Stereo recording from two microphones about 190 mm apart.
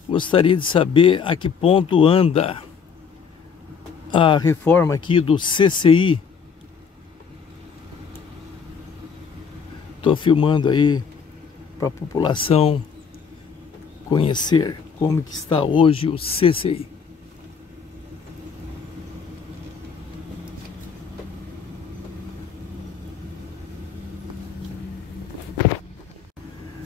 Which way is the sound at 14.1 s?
25° left (ahead or behind).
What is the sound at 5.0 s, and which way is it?
Speech, 25° left (ahead or behind).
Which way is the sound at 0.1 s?
25° left (ahead or behind).